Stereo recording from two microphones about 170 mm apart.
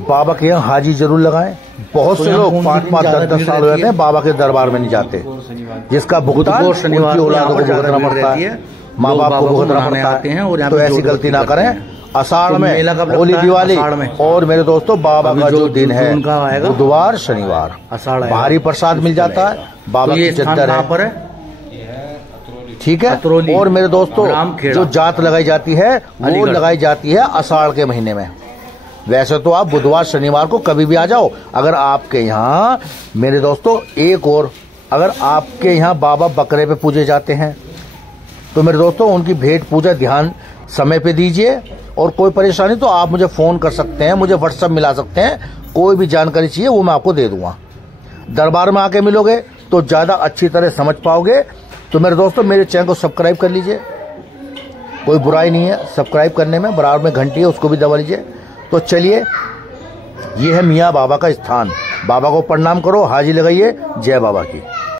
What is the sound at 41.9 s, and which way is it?
Speech, centre (ahead or behind).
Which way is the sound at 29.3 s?
Centre (ahead or behind).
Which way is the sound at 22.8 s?
20° right (ahead or behind).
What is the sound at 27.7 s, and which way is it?
Speech, 20° right (ahead or behind).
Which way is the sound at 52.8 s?
Centre (ahead or behind).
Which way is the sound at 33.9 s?
10° right (ahead or behind).